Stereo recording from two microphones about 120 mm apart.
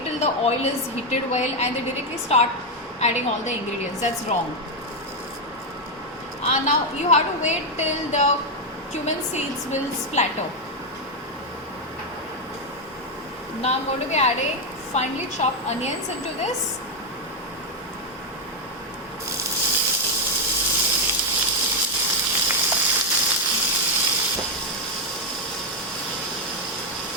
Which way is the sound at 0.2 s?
65° left (ahead or behind).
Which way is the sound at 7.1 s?
75° left (ahead or behind).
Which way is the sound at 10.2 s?
70° left (ahead or behind).